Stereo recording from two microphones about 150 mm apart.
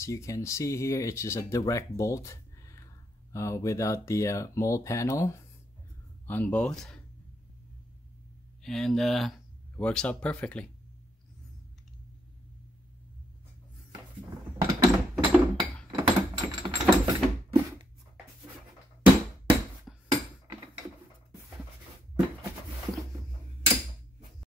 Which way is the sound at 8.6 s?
Centre (ahead or behind).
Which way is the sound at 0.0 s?
20° left (ahead or behind).